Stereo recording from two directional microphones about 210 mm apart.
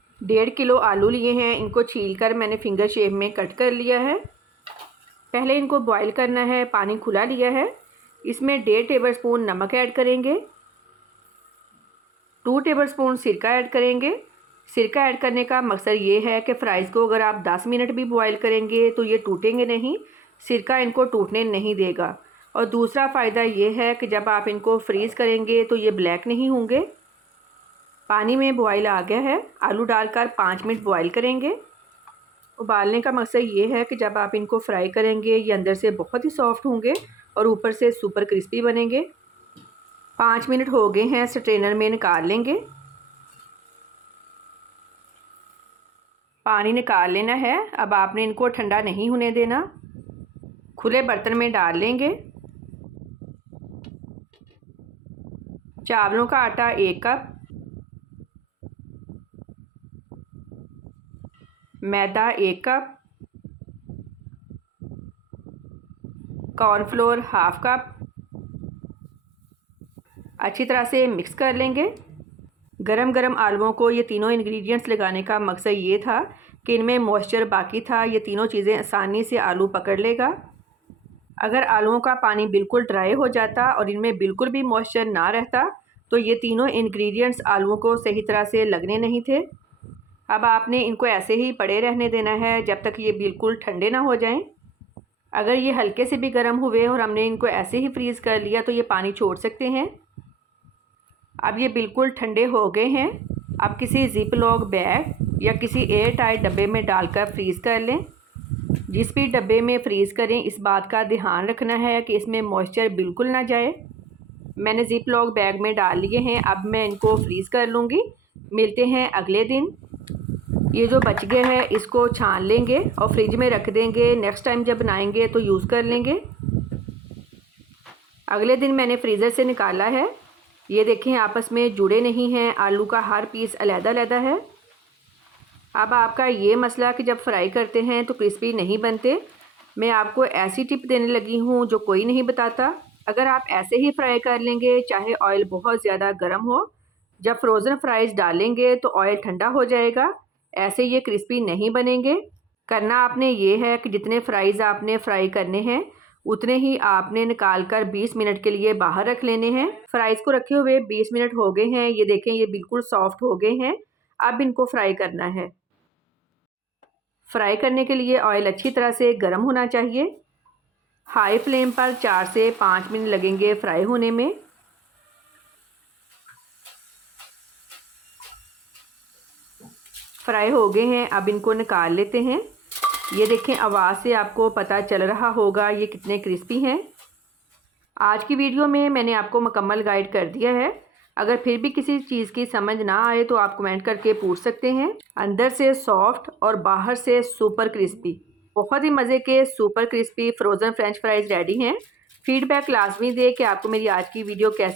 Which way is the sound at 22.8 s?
10° right (ahead or behind).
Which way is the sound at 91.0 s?
10° right (ahead or behind).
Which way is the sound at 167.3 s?
15° right (ahead or behind).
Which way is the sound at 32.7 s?
15° right (ahead or behind).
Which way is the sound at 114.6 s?
15° right (ahead or behind).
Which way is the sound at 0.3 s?
15° right (ahead or behind).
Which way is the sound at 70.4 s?
15° right (ahead or behind).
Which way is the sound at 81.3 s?
10° right (ahead or behind).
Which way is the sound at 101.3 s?
10° right (ahead or behind).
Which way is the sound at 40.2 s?
15° right (ahead or behind).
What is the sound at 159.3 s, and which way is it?
Speech, 15° right (ahead or behind).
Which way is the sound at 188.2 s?
15° right (ahead or behind).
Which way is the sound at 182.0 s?
10° right (ahead or behind).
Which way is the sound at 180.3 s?
10° right (ahead or behind).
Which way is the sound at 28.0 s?
15° right (ahead or behind).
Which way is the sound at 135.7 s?
15° right (ahead or behind).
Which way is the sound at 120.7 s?
15° right (ahead or behind).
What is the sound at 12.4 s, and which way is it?
A woman's voice, 10° right (ahead or behind).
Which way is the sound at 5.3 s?
15° right (ahead or behind).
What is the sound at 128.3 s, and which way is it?
A woman's voice, 15° right (ahead or behind).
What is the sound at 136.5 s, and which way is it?
Speech, 15° right (ahead or behind).